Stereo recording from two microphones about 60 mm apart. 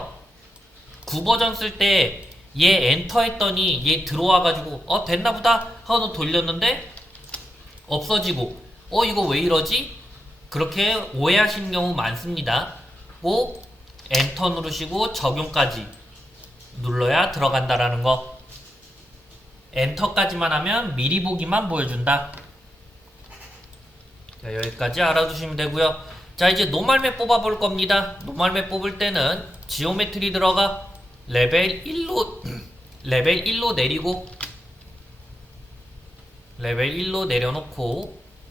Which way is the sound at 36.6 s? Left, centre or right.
Centre.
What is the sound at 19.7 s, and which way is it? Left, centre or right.
A man's voice, centre.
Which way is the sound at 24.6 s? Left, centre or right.
Centre.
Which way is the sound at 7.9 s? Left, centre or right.
Centre.